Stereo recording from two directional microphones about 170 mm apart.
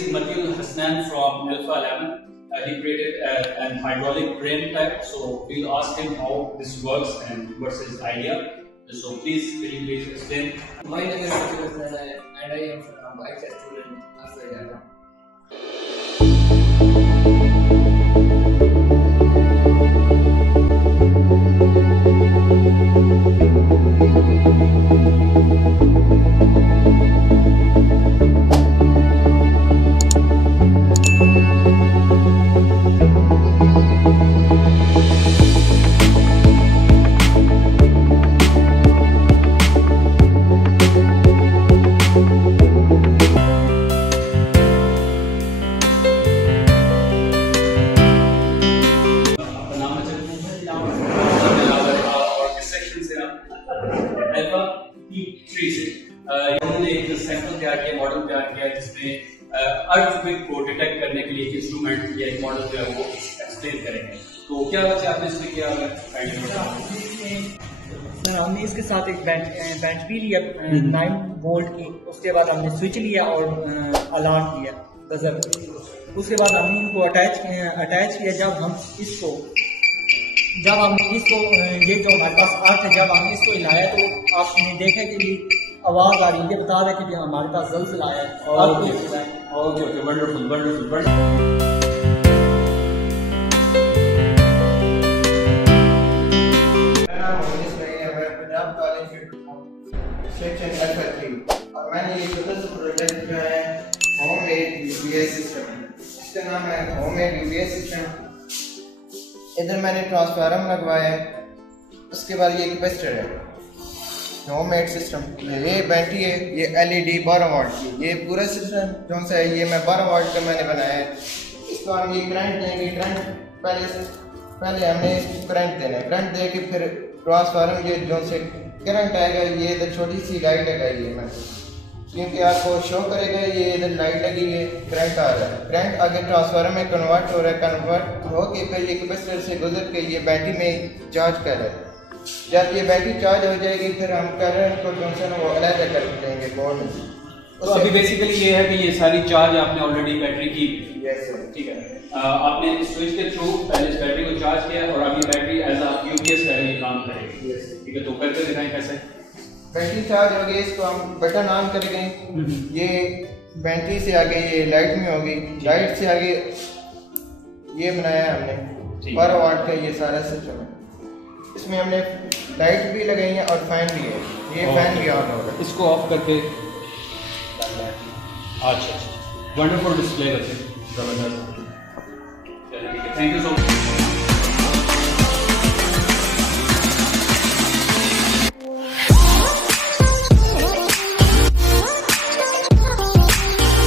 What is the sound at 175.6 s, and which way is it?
Speech, 30° left (ahead or behind).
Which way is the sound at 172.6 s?
45° right (ahead or behind).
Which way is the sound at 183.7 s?
Centre (ahead or behind).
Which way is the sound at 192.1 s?
Centre (ahead or behind).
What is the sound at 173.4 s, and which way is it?
Speech, 35° right (ahead or behind).